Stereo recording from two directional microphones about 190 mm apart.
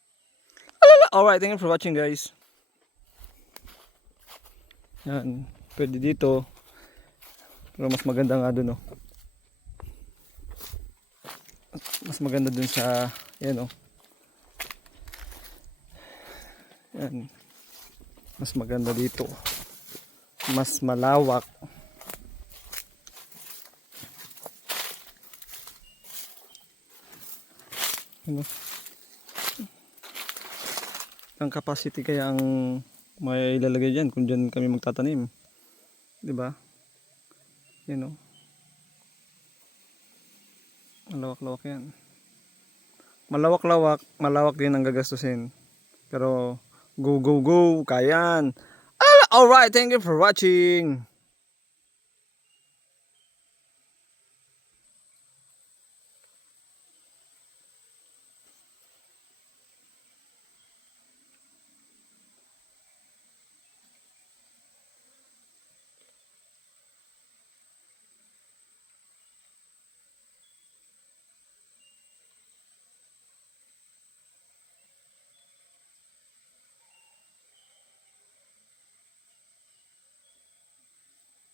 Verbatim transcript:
Alright, thank you for watching guys. Yan, pwede dito. Pero mas maganda nga dun, oh. Mas maganda dun sa, yan, oh. Yan. Mas maganda dito. Mas malawak. Ano? Ang capacity kaya ang may ilalagay dyan kung dyan kami magtatanim, diba? Yan, o, malawak-lawak yan. Malawak-lawak, malawak din ang gagastusin, pero go go go, kayan. Alright, thank you for watching.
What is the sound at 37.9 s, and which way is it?
Speech, centre (ahead or behind).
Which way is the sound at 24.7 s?
Centre (ahead or behind).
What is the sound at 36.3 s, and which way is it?
Speech, centre (ahead or behind).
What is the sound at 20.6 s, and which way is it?
Speech, 15° left (ahead or behind).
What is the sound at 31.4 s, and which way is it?
Speech, 10° left (ahead or behind).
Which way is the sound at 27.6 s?
5° left (ahead or behind).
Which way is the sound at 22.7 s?
15° left (ahead or behind).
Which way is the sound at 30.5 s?
15° right (ahead or behind).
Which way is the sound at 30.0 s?
Centre (ahead or behind).